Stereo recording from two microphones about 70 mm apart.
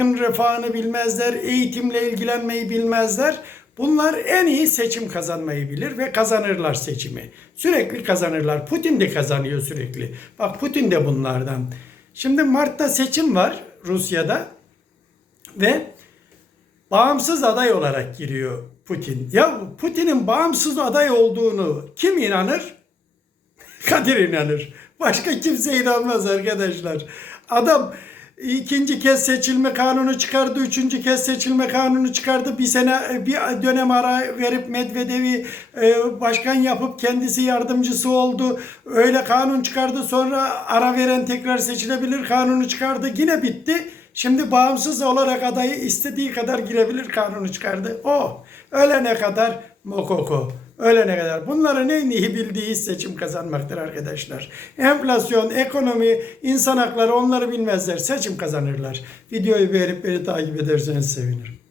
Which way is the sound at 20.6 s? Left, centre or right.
Right.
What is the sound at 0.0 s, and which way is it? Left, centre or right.
A man's voice, right.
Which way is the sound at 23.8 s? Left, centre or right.
Right.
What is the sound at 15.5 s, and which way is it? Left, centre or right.
A man's voice, right.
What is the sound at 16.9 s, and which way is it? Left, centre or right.
A man's voice, right.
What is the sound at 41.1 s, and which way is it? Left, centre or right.
Speech, right.